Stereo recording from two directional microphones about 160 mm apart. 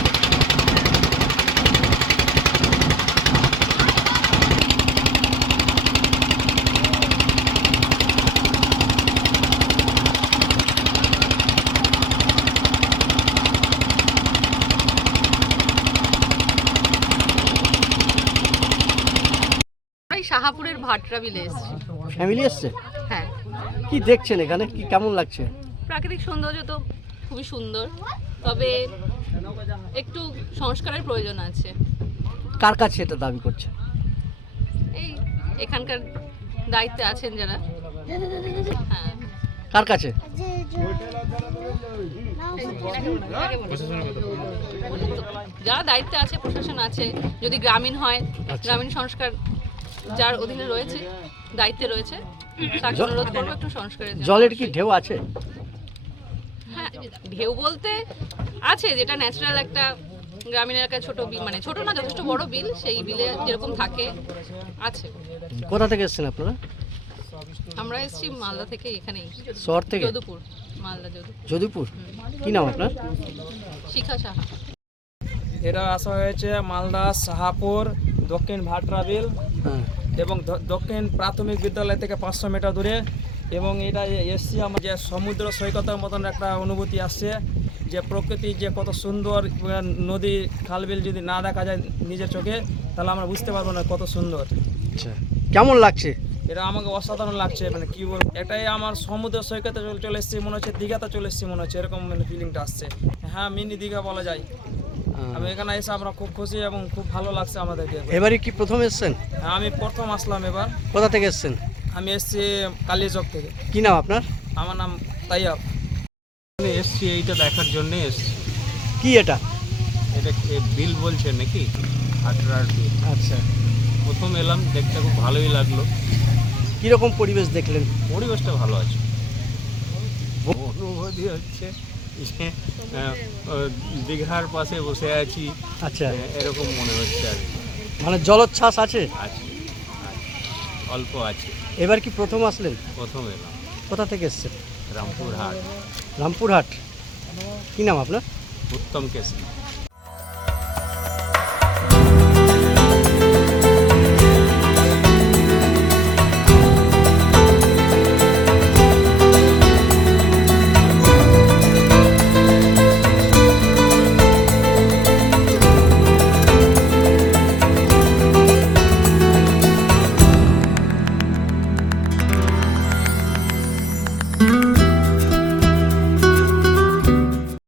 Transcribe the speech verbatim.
শাহাপুরের ভাটরা বিলে এসেছি। ফ্যামিলি এসছে? হ্যাঁ। কি দেখছেন এখানে, কি কেমন লাগছে? প্রাকৃতিক সৌন্দর্য তো খুবই সুন্দর, তবে একটু সংস্কারের প্রয়োজন আছে। কার কাছে এটা দাবি করছে? এই এখানকার দায়িত্বে আছেন যারা। হ্যাঁ। কার কাছে? যারা দায়িত্বে আছে, প্রশাসন আছে। যদি গ্রামীণ হয়, গ্রামীণ সংস্কার যার অধীনে রয়েছে, দায়িত্বে রয়েছে, তাকে অনুরোধ করবো একটু সংস্কারের জন্য। জলের কি ঢেউ আছে? হ্যাঁ, ঢেউ বলতে আছে, যেটা ন্যাচারাল একটা গ্রামীণ এলাকায় ছোট বিল, মানে ছোট না, যথেষ্ট বড় বিল, সেই বিলে যেরকম থাকে আছে। কোথা থেকে এসেছেন আপনারা? আমরা এসেছি মালদা থেকে, এখানেই শহর থেকে। যদুপুর, মালদা যদুপুর। যদুপুর। কি নাম আপনার? শিখা সাহা। এরা আসা হয়েছে মালদা শাহাপুর দক্ষিণ ভাটরা বিল এবং দক্ষিণ প্রাথমিক বিদ্যালয় থেকে পাঁচশো মিটার দূরে। এবং এটা এসছি আমার যে সমুদ্র সৈকতের মতন একটা অনুভূতি আসছে, যে প্রকৃতি যে কত সুন্দর, নদী খালবিল যদি না দেখা যায় নিজের চোখে তাহলে আমরা বুঝতে পারবো না কত সুন্দর। আচ্ছা, কেমন লাগছে? এটা আমাকে অসাধারণ লাগছে, মানে কি বলবো, এটাই আমার সমুদ্র সৈকতে চলে এসেছি মনে হচ্ছে, দীঘাতে চলে এসেছি মনে হচ্ছে, এরকম মানে ফিলিংটা আসছে। হ্যাঁ, মিনি দীঘা বলা যায়। আমি এখানে এসে আমরা খুব খুশি এবং খুব ভালো লাগছে আমাদেরকে। এবারে কি প্রথম এসেছেন? হ্যাঁ, আমি প্রথম আসলাম এবার। কোথা থেকে এসেছেন? আমি এসেছি কালিয়াচক থেকে। কি নাম আপনার? আমার নাম তাইয়াব। আমি এসেছি এইটা দেখার জন্য এসেছি। কি এটা? এটা বিল বলছে নাকি? ভাটরার বিল। আচ্ছা, প্রথম এলাম, দেখতে খুব ভালোই লাগলো। কীরকম পরিবেশ দেখলেন? পরিবেশটা ভালো আছে। অনুভূতি হচ্ছে দীঘার পাশে বসে আছি। আচ্ছা, এরকম মনে হচ্ছে আর মানে জলোচ্ছ্বাস আছে? আছে, অল্প আছে। এবার কি প্রথম আসলেন? প্রথম এলাম। কোথা থেকে এসছেন? রামপুরহাট। রামপুরহাট। কি নাম আপনার? উত্তম কেশরী।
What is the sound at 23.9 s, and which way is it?
Speech, 10° left (ahead or behind).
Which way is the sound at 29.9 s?
40° left (ahead or behind).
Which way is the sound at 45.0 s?
10° left (ahead or behind).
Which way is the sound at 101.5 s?
Centre (ahead or behind).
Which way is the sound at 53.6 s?
15° left (ahead or behind).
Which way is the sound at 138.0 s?
5° right (ahead or behind).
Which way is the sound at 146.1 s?
10° right (ahead or behind).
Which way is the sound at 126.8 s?
5° right (ahead or behind).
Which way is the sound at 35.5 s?
15° left (ahead or behind).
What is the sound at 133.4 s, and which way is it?
Speech, 10° left (ahead or behind).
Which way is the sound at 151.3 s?
Centre (ahead or behind).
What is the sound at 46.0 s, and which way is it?
Speech, 15° left (ahead or behind).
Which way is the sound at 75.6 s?
5° left (ahead or behind).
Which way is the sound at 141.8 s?
10° right (ahead or behind).